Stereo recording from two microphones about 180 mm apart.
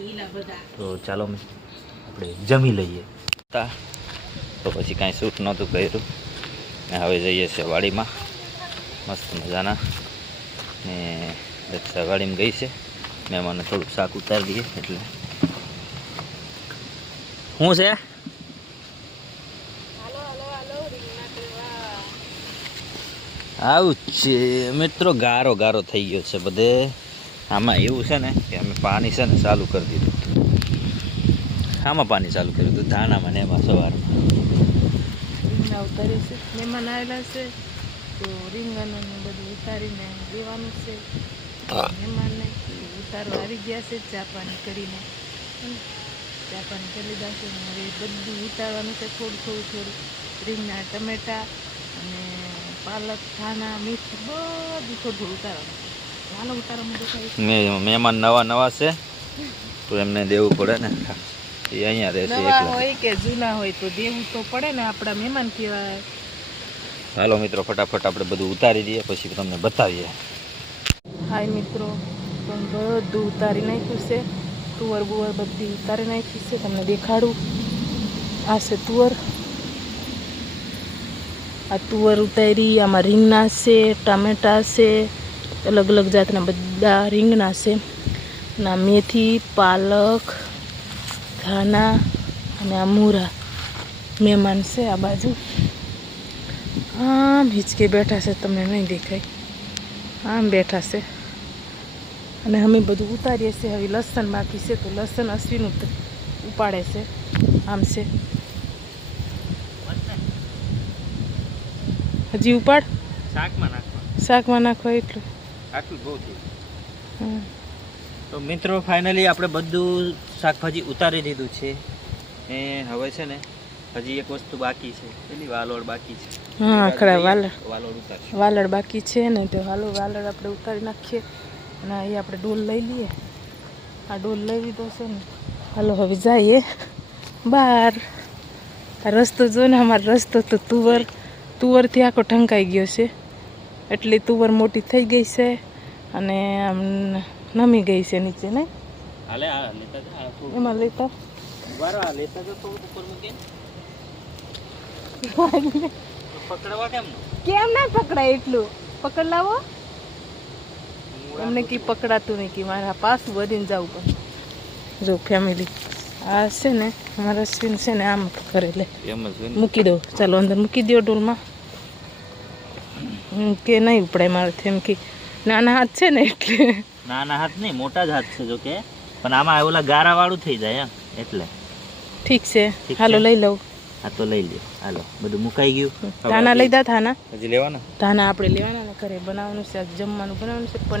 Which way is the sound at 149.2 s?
30° left (ahead or behind).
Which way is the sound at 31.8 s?
15° left (ahead or behind).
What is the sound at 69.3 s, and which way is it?
Speech, 20° right (ahead or behind).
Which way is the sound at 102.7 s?
30° right (ahead or behind).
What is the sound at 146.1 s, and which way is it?
Speech, centre (ahead or behind).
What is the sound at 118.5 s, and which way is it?
Speech, 5° right (ahead or behind).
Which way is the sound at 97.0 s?
Centre (ahead or behind).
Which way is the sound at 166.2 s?
30° left (ahead or behind).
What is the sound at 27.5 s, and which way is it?
Speech, 25° left (ahead or behind).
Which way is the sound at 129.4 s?
25° right (ahead or behind).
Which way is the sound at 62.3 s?
20° right (ahead or behind).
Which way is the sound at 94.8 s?
5° left (ahead or behind).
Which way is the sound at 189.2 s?
Centre (ahead or behind).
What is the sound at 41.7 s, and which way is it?
Speech, 5° right (ahead or behind).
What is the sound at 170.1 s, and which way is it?
Speech, 15° left (ahead or behind).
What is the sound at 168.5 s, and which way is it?
Speech, 30° left (ahead or behind).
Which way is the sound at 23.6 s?
20° left (ahead or behind).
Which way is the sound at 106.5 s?
Centre (ahead or behind).